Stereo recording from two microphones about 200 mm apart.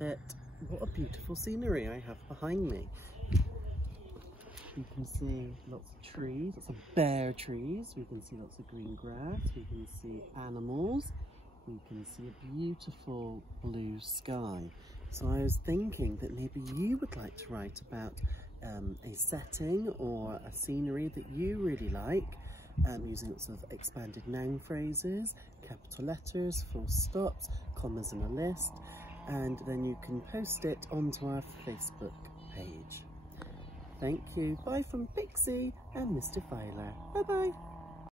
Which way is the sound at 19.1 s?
15° right (ahead or behind).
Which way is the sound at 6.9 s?
30° right (ahead or behind).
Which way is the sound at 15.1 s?
10° right (ahead or behind).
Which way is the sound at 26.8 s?
Centre (ahead or behind).